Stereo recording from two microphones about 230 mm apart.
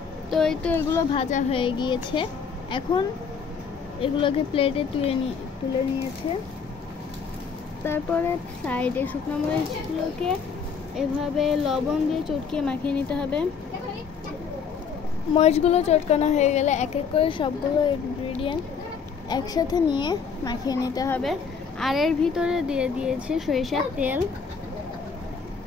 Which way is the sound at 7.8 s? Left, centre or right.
Centre.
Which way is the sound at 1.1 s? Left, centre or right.
Left.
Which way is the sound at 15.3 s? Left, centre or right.
Left.